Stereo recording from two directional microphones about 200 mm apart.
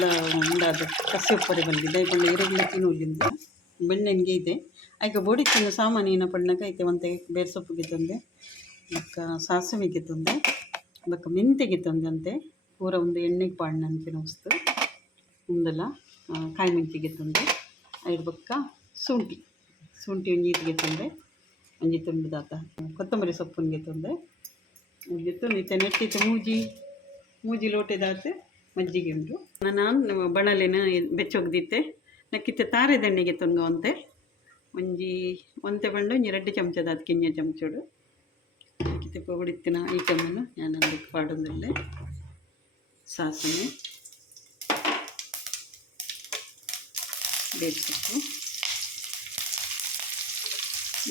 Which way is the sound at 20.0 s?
5° left (ahead or behind).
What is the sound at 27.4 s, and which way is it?
Speech, 40° left (ahead or behind).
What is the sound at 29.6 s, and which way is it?
Speech, 50° left (ahead or behind).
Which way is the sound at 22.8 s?
Centre (ahead or behind).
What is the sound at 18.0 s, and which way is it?
Speech, 15° left (ahead or behind).